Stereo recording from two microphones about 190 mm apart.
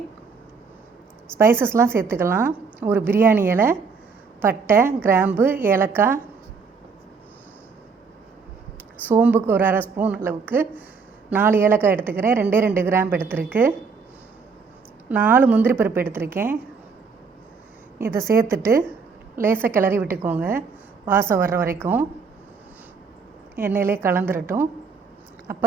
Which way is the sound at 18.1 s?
15° right (ahead or behind).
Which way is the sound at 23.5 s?
10° right (ahead or behind).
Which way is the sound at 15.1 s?
10° right (ahead or behind).